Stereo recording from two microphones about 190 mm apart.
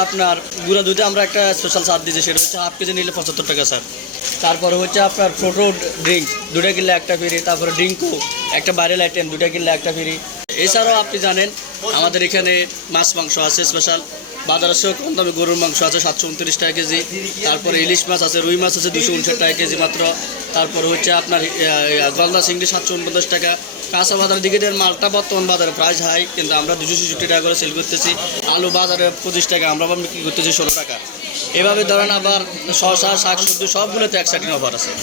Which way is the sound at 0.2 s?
50° left (ahead or behind).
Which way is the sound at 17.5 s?
50° left (ahead or behind).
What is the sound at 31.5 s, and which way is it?
Speech, 45° left (ahead or behind).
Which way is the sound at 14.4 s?
60° left (ahead or behind).